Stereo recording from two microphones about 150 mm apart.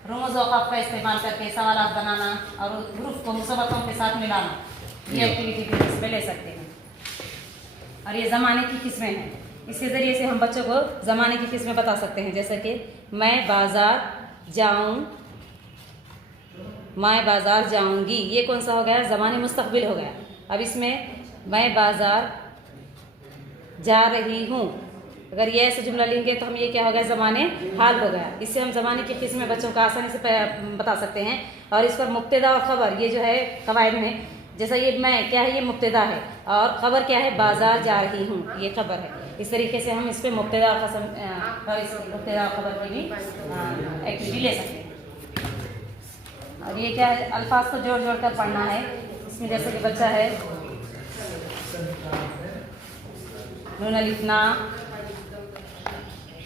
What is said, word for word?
Chromosome का इस्तेमाल करके सवालात बनाना और हरूफ को मुसव्वतों के साथ मिलाना, ये एक्टिविटी भी इसमें ले सकते हैं। और ये ज़माने की किस्में हैं, इसके ज़रिए से हम बच्चों को ज़माने की किस्में बता सकते हैं। जैसे कि मैं बाज़ार जाऊँ, मैं बाज़ार जाऊँगी, ये कौन सा हो गया? ज़माने मुस्तक़बिल हो गया। अब इसमें मैं बाज़ार जा रही हूँ, अगर ये ऐसे जुमला लेंगे तो हम ये क्या हो गया? ज़माने हाल हो गया। इससे हम ज़माने की किस्में बच्चों को आसानी से बता सकते हैं। और इस पर मुब्तदा और ख़बर, ये जो है कवायद में, जैसा ये मैं क्या है, ये मुब्तदा है, और ख़बर क्या है? बाज़ार जा रही हूँ, ये ख़बर है। इस तरीके से हम इस पर मुब्तदा और मुब्तदा और ख़बर की भी एक्टिविटी ले सकते हैं। और ये क्या है? अल्फाज को जोड़ जोड़ कर पढ़ना है। इसमें जैसे कि बच्चा है नून अलिफ ना,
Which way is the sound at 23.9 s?
40° right (ahead or behind).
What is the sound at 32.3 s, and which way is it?
A woman's voice, 30° right (ahead or behind).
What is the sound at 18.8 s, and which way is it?
A woman's voice, 40° right (ahead or behind).